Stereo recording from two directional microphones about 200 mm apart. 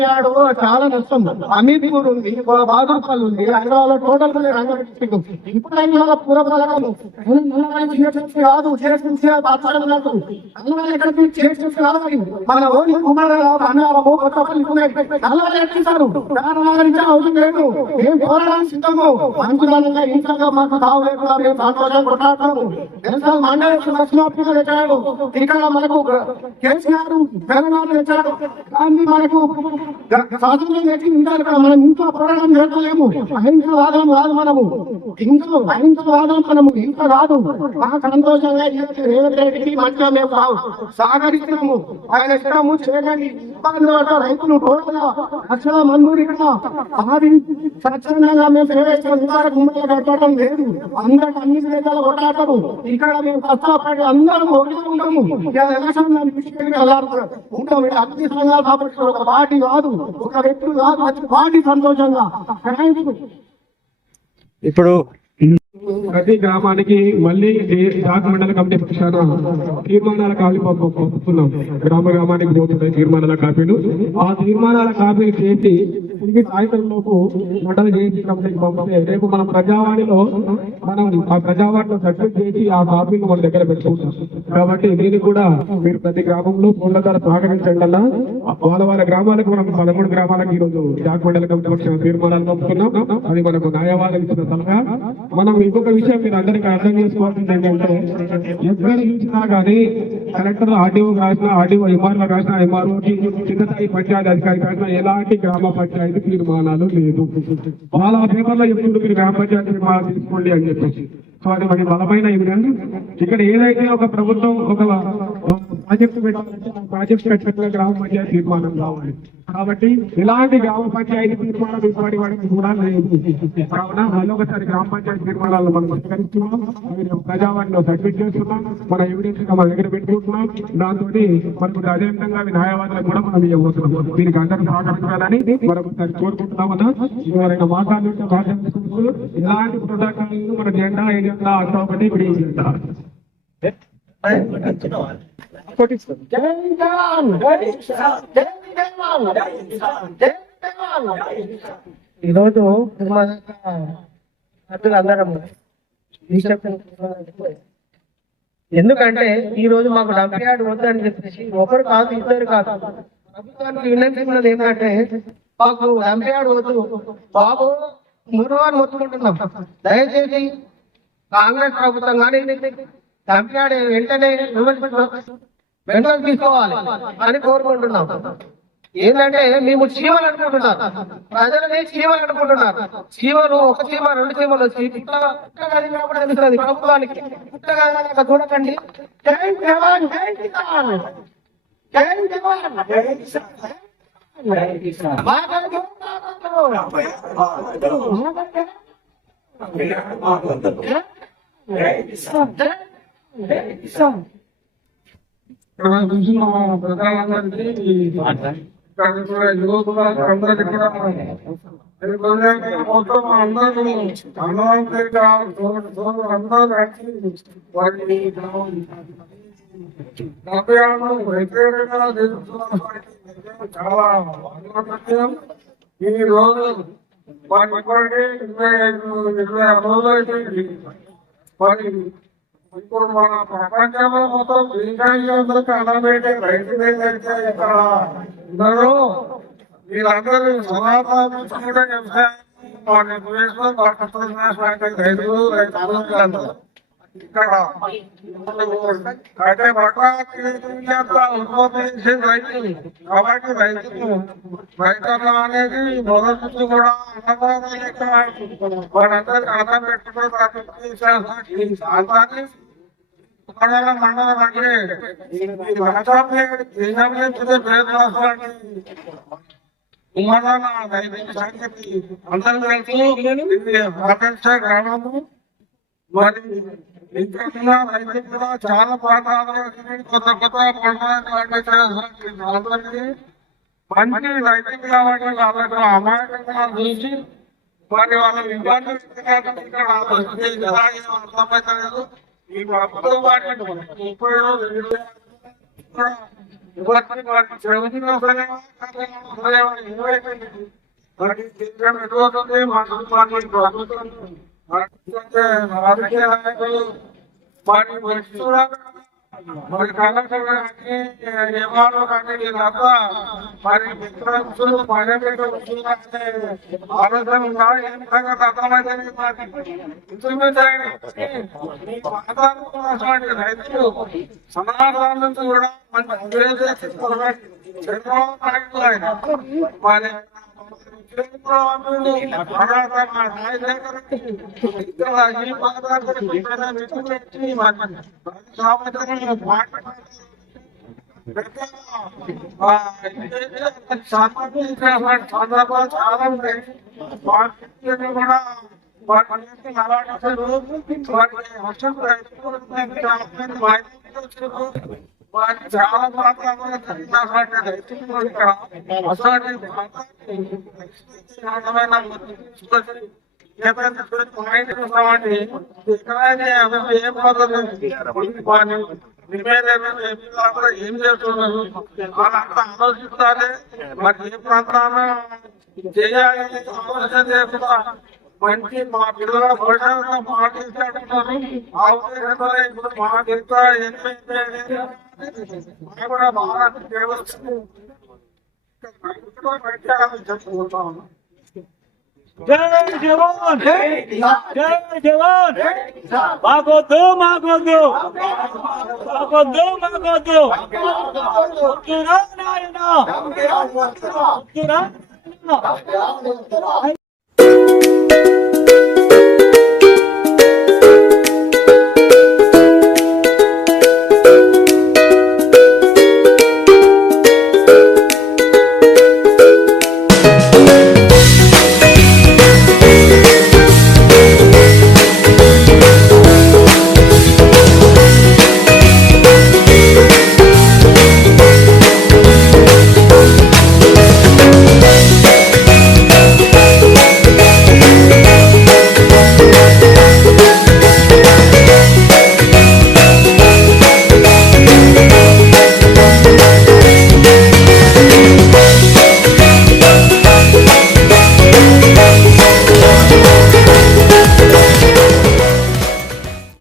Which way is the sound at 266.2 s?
65° right (ahead or behind).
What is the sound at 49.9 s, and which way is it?
A man's voice, 30° right (ahead or behind).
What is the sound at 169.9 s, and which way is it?
A man's voice, 60° right (ahead or behind).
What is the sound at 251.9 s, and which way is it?
Mantra, 65° right (ahead or behind).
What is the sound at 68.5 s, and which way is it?
A man's voice, 20° right (ahead or behind).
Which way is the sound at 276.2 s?
50° right (ahead or behind).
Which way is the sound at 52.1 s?
25° right (ahead or behind).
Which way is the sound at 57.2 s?
25° right (ahead or behind).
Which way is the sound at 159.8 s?
55° right (ahead or behind).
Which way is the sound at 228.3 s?
60° right (ahead or behind).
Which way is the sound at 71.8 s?
20° right (ahead or behind).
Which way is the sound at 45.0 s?
25° right (ahead or behind).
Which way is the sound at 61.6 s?
20° right (ahead or behind).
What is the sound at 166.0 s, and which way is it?
A man's voice, 60° right (ahead or behind).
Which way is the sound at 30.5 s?
25° right (ahead or behind).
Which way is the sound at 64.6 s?
Centre (ahead or behind).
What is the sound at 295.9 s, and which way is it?
A man's voice, 60° right (ahead or behind).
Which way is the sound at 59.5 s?
30° right (ahead or behind).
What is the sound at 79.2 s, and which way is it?
A man's voice, 25° right (ahead or behind).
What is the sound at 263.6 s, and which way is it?
Mantra, 65° right (ahead or behind).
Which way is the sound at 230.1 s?
55° right (ahead or behind).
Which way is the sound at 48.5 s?
25° right (ahead or behind).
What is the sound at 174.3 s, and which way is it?
Mantra, 50° right (ahead or behind).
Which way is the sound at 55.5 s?
10° right (ahead or behind).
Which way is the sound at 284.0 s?
60° right (ahead or behind).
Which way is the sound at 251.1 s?
65° right (ahead or behind).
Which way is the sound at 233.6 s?
55° right (ahead or behind).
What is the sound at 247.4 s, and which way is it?
A man's voice, 65° right (ahead or behind).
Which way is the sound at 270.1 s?
65° right (ahead or behind).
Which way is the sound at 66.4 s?
20° right (ahead or behind).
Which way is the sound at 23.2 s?
15° right (ahead or behind).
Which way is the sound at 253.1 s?
65° right (ahead or behind).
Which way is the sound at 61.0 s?
10° right (ahead or behind).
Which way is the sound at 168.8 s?
55° right (ahead or behind).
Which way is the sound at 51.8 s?
10° right (ahead or behind).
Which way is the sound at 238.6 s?
60° right (ahead or behind).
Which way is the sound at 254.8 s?
65° right (ahead or behind).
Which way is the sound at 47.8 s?
10° right (ahead or behind).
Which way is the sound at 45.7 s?
25° right (ahead or behind).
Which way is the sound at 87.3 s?
35° right (ahead or behind).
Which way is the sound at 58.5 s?
25° right (ahead or behind).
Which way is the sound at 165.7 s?
55° right (ahead or behind).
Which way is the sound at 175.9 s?
60° right (ahead or behind).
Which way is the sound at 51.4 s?
30° right (ahead or behind).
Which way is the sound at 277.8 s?
65° right (ahead or behind).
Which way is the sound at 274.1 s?
65° right (ahead or behind).